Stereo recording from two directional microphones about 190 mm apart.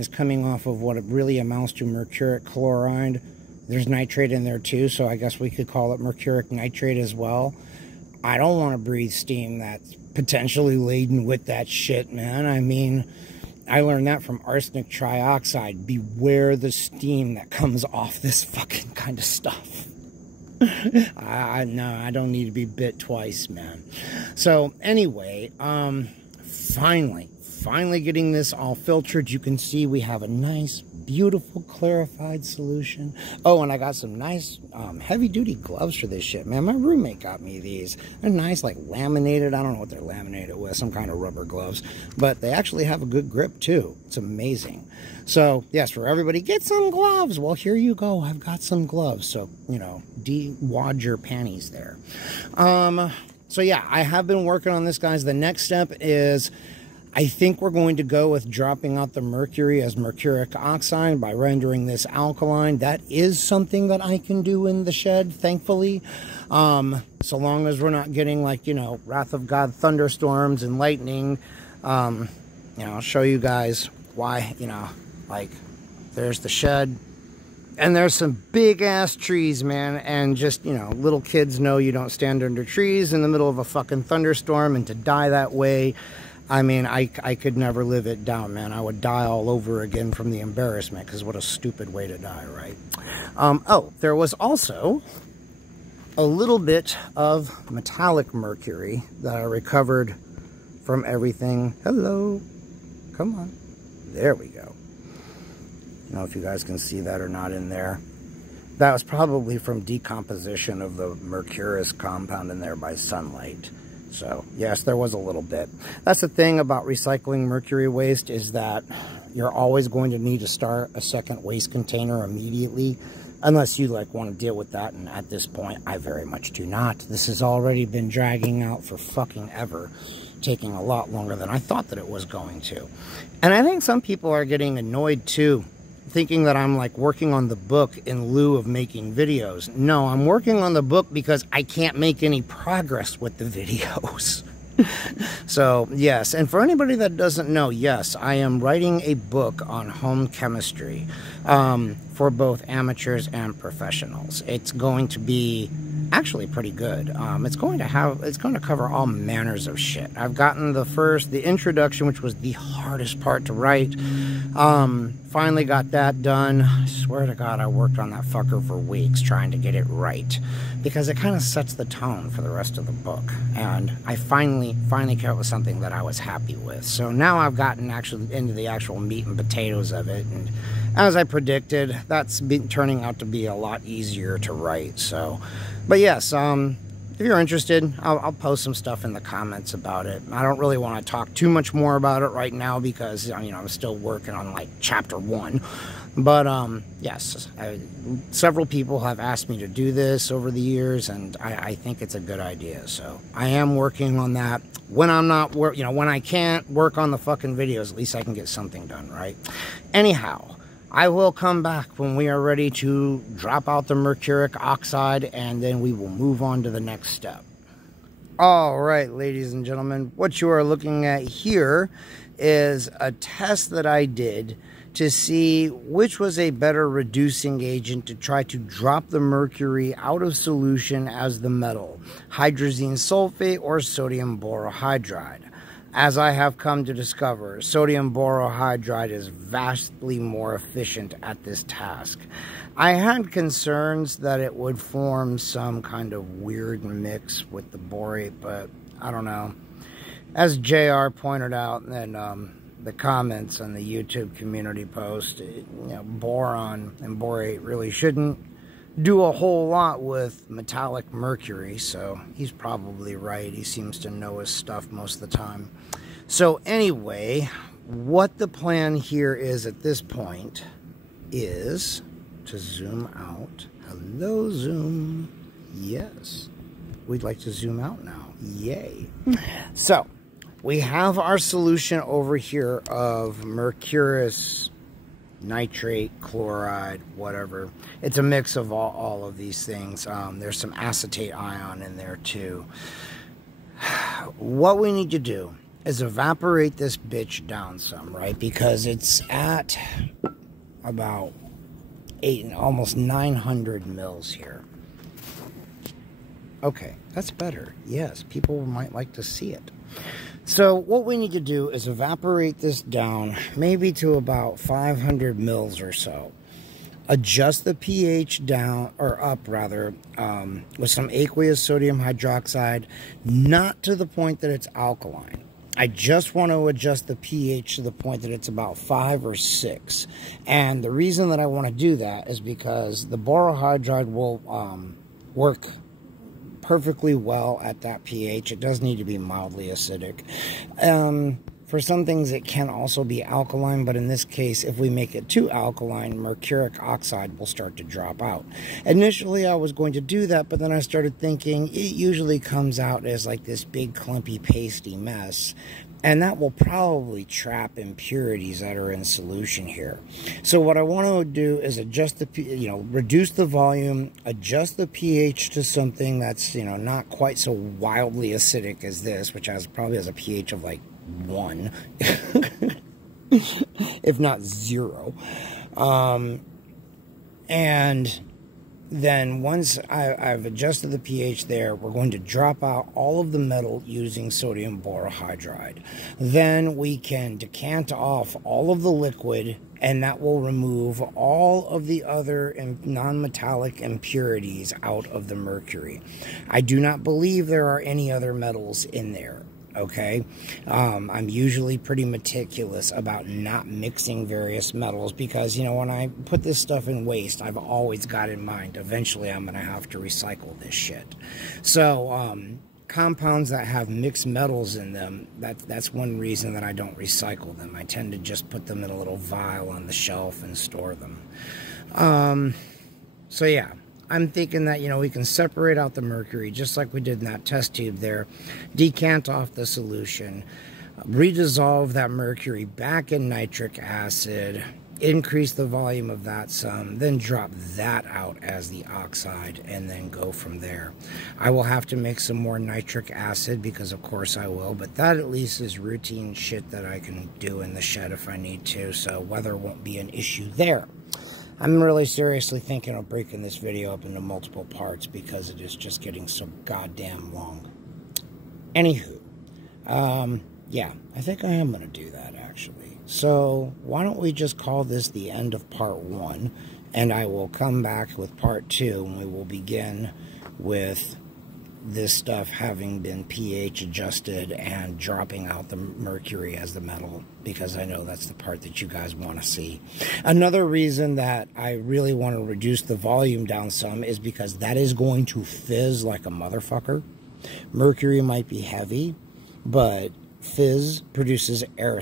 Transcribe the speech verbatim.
It's coming off of what it really amounts to mercuric chloride. There's nitrate in there too, so I guess we could call it mercuric nitrate as well. I don't want to breathe steam that's potentially laden with that shit, man. I mean, I learned that from arsenic trioxide. Beware the steam that comes off this fucking kind of stuff. I, I no, I don't need to be bit twice, man. So anyway, um, finally, finally getting this all filtered. You can see we have a nice, beautiful, clarified solution. Oh, and I got some nice um, heavy-duty gloves for this shit, man. My roommate got me these. They're nice, like laminated. I don't know what they're laminated with, some kind of rubber gloves. But they actually have a good grip, too. It's amazing. So, yes, for everybody, get some gloves. Well, here you go. I've got some gloves. So, you know, de-wad your panties there. Um, so, yeah, I have been working on this, guys. The next step is, I think we're going to go with dropping out the mercury as mercuric oxide by rendering this alkaline. That is something that I can do in the shed, thankfully. Um, so long as we're not getting, like, you know, Wrath of God thunderstorms and lightning. Um, you know, I'll show you guys why, you know, like, there's the shed. And there's some big-ass trees, man. And just, you know, little kids know you don't stand under trees in the middle of a fucking thunderstorm. And to die that way, I mean, I, I could never live it down, man. I would die all over again from the embarrassment, because what a stupid way to die, right? Um, oh, there was also a little bit of metallic mercury that I recovered from everything. Hello. Come on. There we go. I don't know if you guys can see that or not in there. That was probably from decomposition of the mercurous compound in there by sunlight. So, yes, there was a little bit. That's the thing about recycling mercury waste, is that you're always going to need to start a second waste container immediately, unless you, like, want to deal with that, and at this point, I very much do not. This has already been dragging out for fucking ever, taking a lot longer than I thought that it was going to. And I think some people are getting annoyed, too, thinking that I'm, like, working on the book in lieu of making videos. No, I'm working on the book because I can't make any progress with the videos. So, yes, and for anybody that doesn't know, yes, I am writing a book on home chemistry um, for both amateurs and professionals. It's going to be actually pretty good. Um, it's going to have, it's going to cover all manners of shit. I've gotten the first, the introduction, which was the hardest part to write. Um, finally got that done. I swear to God, I worked on that fucker for weeks trying to get it right, because it kind of sets the tone for the rest of the book. And I finally, finally came up with something that I was happy with. So now I've gotten actually into the actual meat and potatoes of it. And as I predicted, that's been turning out to be a lot easier to write. So, but yes, um, if you're interested, I'll, I'll post some stuff in the comments about it. I don't really want to talk too much more about it right now, because, you know, I'm still working on, like, chapter one. But, um, yes, I, several people have asked me to do this over the years, and I, I think it's a good idea. So I am working on that. When I'm not, work, you know, when I can't work on the fucking videos, at least I can get something done, right? Anyhow, I will come back when we are ready to drop out the mercuric oxide, and then we will move on to the next step. All right, ladies and gentlemen, what you are looking at here is a test that I did to see which was a better reducing agent to try to drop the mercury out of solution as the metal, hydrazine sulfate or sodium borohydride. As I have come to discover, sodium borohydride is vastly more efficient at this task. I had concerns that it would form some kind of weird mix with the borate, but I don't know. as J R pointed out in um, the comments on the YouTube community post, you know, boron and borate really shouldn't do a whole lot with metallic mercury, so he's probably right. He seems to know his stuff most of the time. So anyway, what the plan here is at this point is to zoom out. Hello, zoom. Yes, we'd like to zoom out now. Yay. So we have our solution over here of mercurous nitrate, chloride, whatever. It's a mix of all, all of these things. Um, there's some acetate ion in there too. What we need to do is evaporate this bitch down some, right? Because it's at about eight, almost nine hundred mils here. Okay, that's better. Yes, people might like to see it. So what we need to do is evaporate this down maybe to about five hundred mils or so. Adjust the pH down, or up rather, um, with some aqueous sodium hydroxide, not to the point that it's alkaline. I just want to adjust the pH to the point that it's about five or six. And the reason that I want to do that is because the borohydride will um, work perfectly well at that pH. It does need to be mildly acidic. Um, for some things it can also be alkaline, but in this case, if we make it too alkaline, mercuric oxide will start to drop out. Initially I was going to do that, but then I started thinking it usually comes out as like this big clumpy pasty mess, and that will probably trap impurities that are in solution here. So what I want to do is adjust the, you know, reduce the volume, adjust the pH to something that's, you know, not quite so wildly acidic as this, which has probably has a pH of like one, if not zero. Um, and then once I, I've adjusted the pH there, we're going to drop out all of the metal using sodium borohydride. Then we can decant off all of the liquid, and that will remove all of the other non-metallic impurities out of the mercury. I do not believe there are any other metals in there. Okay, um, I'm usually pretty meticulous about not mixing various metals because, you know, when I put this stuff in waste, I've always got in mind eventually I'm going to have to recycle this shit. So, um, compounds that have mixed metals in them, that, that's one reason that I don't recycle them. I tend to just put them in a little vial on the shelf and store them. Um, so, yeah. I'm thinking that, you know, we can separate out the mercury just like we did in that test tube there, decant off the solution, redissolve that mercury back in nitric acid, increase the volume of that some, then drop that out as the oxide, and then go from there. I will have to make some more nitric acid because of course I will, but that at least is routine shit that I can do in the shed if I need to, so weather won't be an issue there. I'm really seriously thinking of breaking this video up into multiple parts because it is just getting so goddamn long. Anywho, um, yeah, I think I am going to do that actually. So why don't we just call this the end of part one, and I will come back with part two, and we will begin with this stuff having been pH adjusted and dropping out the mercury as the metal, because I know that's the part that you guys want to see. Another reason that I really want to reduce the volume down some is because that is going to fizz like a motherfucker. Mercury might be heavy, but fizz produces air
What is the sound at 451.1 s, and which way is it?
Speech, 20° right (ahead or behind).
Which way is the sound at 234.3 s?
5° right (ahead or behind).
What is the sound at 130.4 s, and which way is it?
Speech, 25° right (ahead or behind).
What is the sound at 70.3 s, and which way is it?
Speech, 15° right (ahead or behind).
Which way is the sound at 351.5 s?
45° right (ahead or behind).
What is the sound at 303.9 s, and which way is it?
Speech, 5° right (ahead or behind).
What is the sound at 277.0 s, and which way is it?
Speech, centre (ahead or behind).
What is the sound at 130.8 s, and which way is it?
Speech, 10° right (ahead or behind).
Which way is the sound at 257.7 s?
10° right (ahead or behind).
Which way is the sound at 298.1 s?
35° right (ahead or behind).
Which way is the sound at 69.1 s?
15° right (ahead or behind).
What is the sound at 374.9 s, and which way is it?
Speech, 35° right (ahead or behind).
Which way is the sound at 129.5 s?
5° right (ahead or behind).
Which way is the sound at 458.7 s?
35° right (ahead or behind).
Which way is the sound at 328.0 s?
30° right (ahead or behind).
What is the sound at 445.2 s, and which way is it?
Speech, 60° right (ahead or behind).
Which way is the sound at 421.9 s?
50° right (ahead or behind).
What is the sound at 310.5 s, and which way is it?
Speech, 15° right (ahead or behind).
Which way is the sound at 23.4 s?
45° right (ahead or behind).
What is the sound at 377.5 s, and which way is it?
Speech, 40° right (ahead or behind).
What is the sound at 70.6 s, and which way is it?
Speech, centre (ahead or behind).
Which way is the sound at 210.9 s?
5° left (ahead or behind).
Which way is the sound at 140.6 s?
Centre (ahead or behind).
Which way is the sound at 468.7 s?
40° right (ahead or behind).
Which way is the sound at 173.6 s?
10° left (ahead or behind).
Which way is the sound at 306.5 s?
5° left (ahead or behind).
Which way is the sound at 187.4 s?
Centre (ahead or behind).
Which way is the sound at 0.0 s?
40° right (ahead or behind).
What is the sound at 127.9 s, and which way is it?
Speech, 40° right (ahead or behind).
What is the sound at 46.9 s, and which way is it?
Speech, 40° right (ahead or behind).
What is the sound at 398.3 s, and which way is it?
Speech, 45° right (ahead or behind).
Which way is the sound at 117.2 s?
10° right (ahead or behind).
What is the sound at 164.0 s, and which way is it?
Speech, centre (ahead or behind).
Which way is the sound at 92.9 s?
10° right (ahead or behind).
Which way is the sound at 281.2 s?
Centre (ahead or behind).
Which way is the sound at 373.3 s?
30° right (ahead or behind).